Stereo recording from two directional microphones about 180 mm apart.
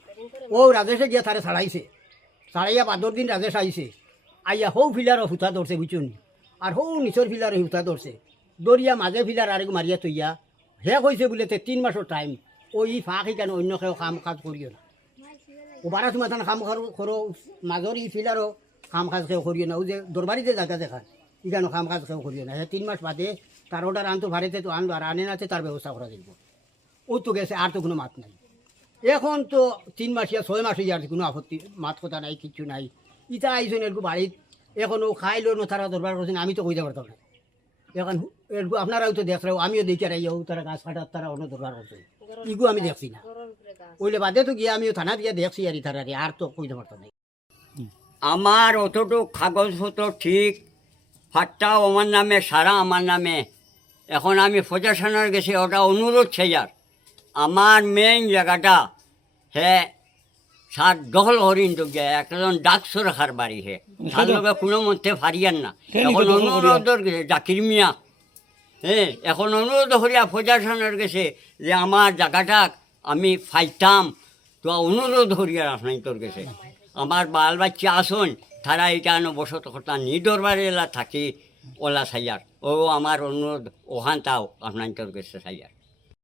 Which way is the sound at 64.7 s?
5° right (ahead or behind).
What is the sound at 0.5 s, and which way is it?
A man's voice, 10° right (ahead or behind).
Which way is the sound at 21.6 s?
15° right (ahead or behind).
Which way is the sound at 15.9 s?
15° right (ahead or behind).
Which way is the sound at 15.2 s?
45° left (ahead or behind).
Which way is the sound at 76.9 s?
Centre (ahead or behind).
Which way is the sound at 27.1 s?
5° right (ahead or behind).